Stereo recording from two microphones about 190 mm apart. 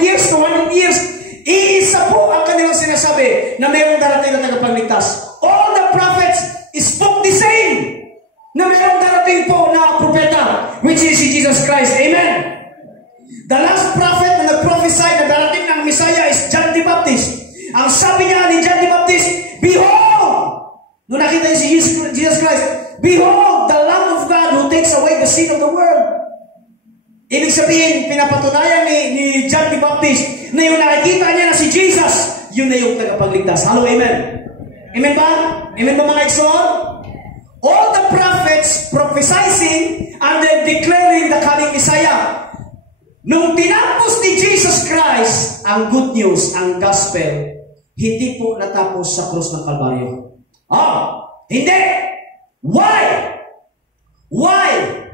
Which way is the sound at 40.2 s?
50° right (ahead or behind).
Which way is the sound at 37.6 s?
50° right (ahead or behind).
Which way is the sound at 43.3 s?
50° right (ahead or behind).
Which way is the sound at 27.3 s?
50° right (ahead or behind).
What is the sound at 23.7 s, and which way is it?
Music, 50° right (ahead or behind).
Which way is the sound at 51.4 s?
50° right (ahead or behind).